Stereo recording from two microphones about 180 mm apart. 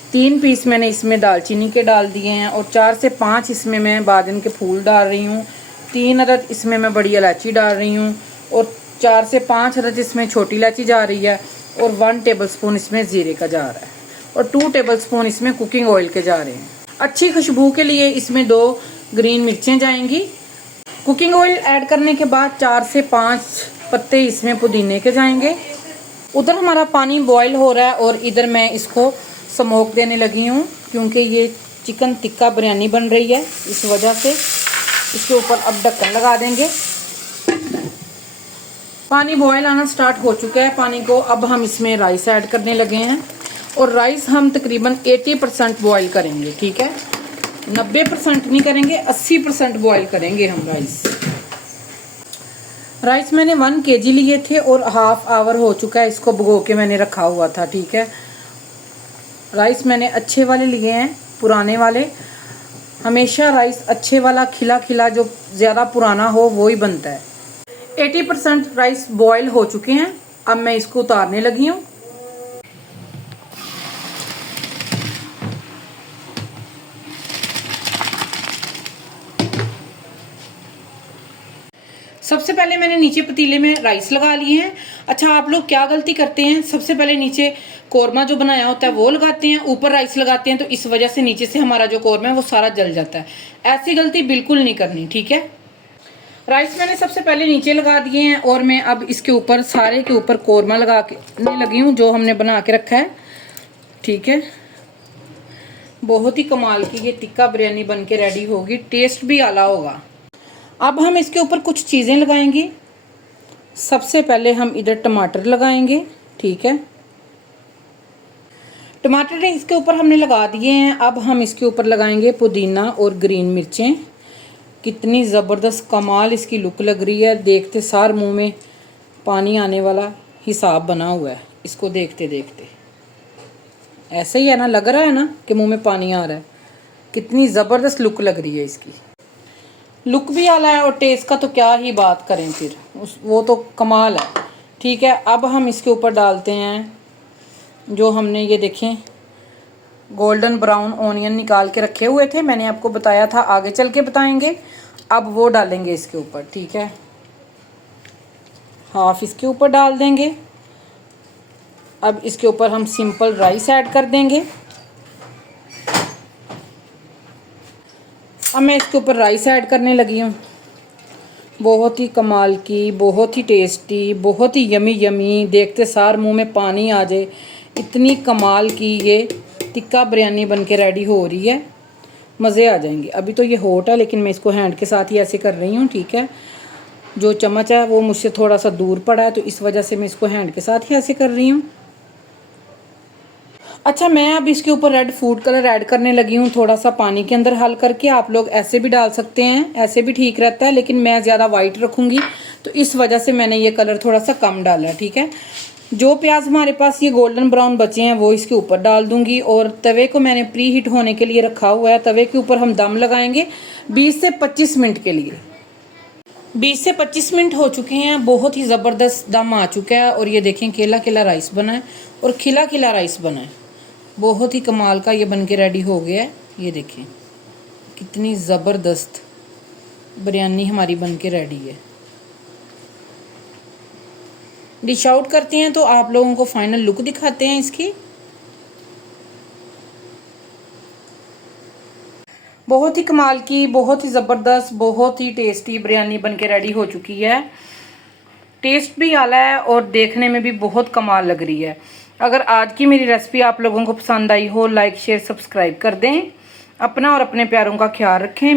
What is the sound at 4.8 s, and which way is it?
A woman's voice, 25° left (ahead or behind).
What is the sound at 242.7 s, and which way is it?
A woman's voice, 20° left (ahead or behind).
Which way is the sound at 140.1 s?
40° left (ahead or behind).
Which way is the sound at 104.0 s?
70° left (ahead or behind).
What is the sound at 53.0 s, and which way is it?
A woman's voice, 20° left (ahead or behind).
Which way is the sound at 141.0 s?
40° left (ahead or behind).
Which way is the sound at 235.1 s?
50° left (ahead or behind).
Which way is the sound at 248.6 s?
5° left (ahead or behind).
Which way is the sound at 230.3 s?
50° left (ahead or behind).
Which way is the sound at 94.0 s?
50° left (ahead or behind).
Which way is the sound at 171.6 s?
25° left (ahead or behind).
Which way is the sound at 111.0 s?
40° left (ahead or behind).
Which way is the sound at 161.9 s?
30° left (ahead or behind).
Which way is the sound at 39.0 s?
15° left (ahead or behind).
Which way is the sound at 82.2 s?
55° left (ahead or behind).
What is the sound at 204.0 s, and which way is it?
Speech, 40° left (ahead or behind).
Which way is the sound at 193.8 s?
30° left (ahead or behind).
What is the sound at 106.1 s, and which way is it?
A woman's voice, 70° left (ahead or behind).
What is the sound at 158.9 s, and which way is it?
A woman's voice, 30° left (ahead or behind).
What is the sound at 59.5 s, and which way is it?
A woman's voice, 20° left (ahead or behind).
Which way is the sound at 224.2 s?
50° left (ahead or behind).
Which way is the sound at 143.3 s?
20° left (ahead or behind).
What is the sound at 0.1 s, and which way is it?
Speech, 20° left (ahead or behind).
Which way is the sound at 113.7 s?
30° left (ahead or behind).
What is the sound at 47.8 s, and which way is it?
Speech, 35° left (ahead or behind).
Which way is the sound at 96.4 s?
60° left (ahead or behind).